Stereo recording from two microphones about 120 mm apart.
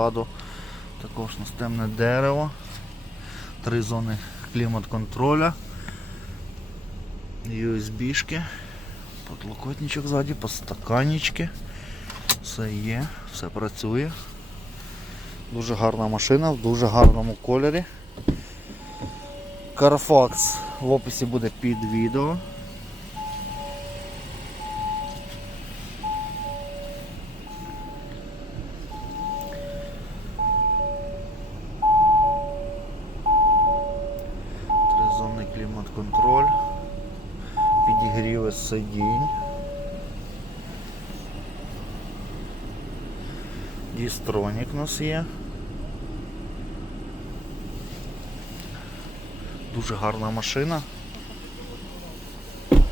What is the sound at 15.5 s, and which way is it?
Speech, centre (ahead or behind).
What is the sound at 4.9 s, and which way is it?
Speech, 5° left (ahead or behind).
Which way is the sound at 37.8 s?
30° right (ahead or behind).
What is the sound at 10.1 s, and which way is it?
Speech, 15° left (ahead or behind).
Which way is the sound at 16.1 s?
25° right (ahead or behind).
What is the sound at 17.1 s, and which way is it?
Speech, 10° right (ahead or behind).